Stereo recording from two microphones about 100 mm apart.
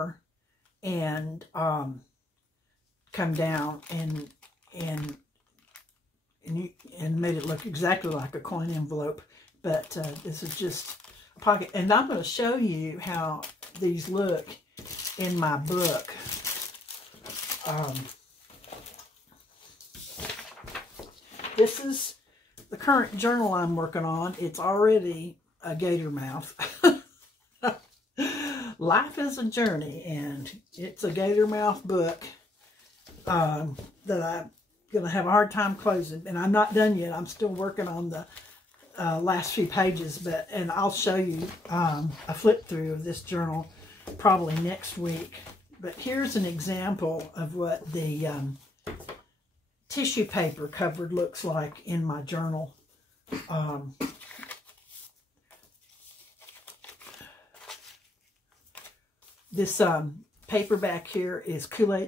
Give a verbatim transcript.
and um, come down and and and, you, and made it look exactly like a coin envelope. But uh, this is just a pocket. And I'm going to show you how these look in my book. Um, this is the current journal I'm working on. It's already a gator mouth. Life is a journey, and it's a gator mouth book um, that I'm going to have a hard time closing. And I'm not done yet. I'm still working on the uh, last few pages, but and I'll show you um, a flip through of this journal probably next week. But here's an example of what the um, tissue paper cover looks like in my journal. Um, this um, paperback here is Kool-Aid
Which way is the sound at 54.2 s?
15° left (ahead or behind).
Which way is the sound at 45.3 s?
30° left (ahead or behind).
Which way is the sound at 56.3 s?
20° left (ahead or behind).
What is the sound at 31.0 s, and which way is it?
Speech, 30° left (ahead or behind).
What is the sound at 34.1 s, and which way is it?
Speech, 25° left (ahead or behind).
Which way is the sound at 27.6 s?
30° left (ahead or behind).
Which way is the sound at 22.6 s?
35° left (ahead or behind).